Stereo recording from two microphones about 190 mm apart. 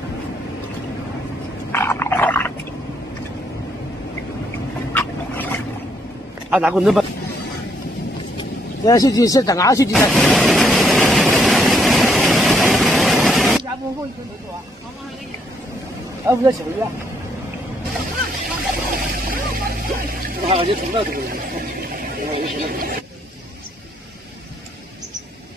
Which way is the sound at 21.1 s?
50° right (ahead or behind).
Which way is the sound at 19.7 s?
50° right (ahead or behind).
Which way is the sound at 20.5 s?
30° right (ahead or behind).